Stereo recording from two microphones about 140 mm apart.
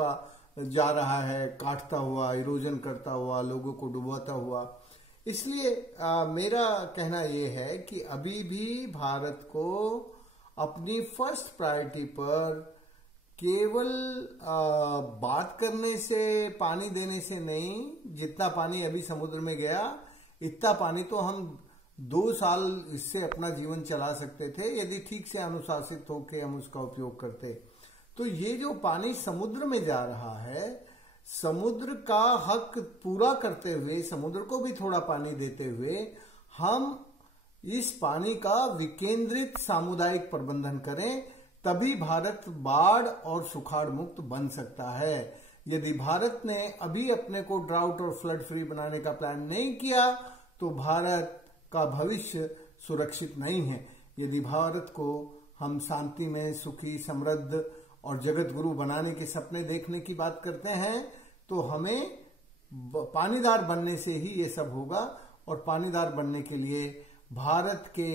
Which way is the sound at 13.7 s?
50° left (ahead or behind).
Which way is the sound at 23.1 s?
55° left (ahead or behind).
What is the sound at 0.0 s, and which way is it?
Speech, 50° left (ahead or behind).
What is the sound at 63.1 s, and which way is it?
Speech, 50° left (ahead or behind).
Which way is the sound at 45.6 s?
55° left (ahead or behind).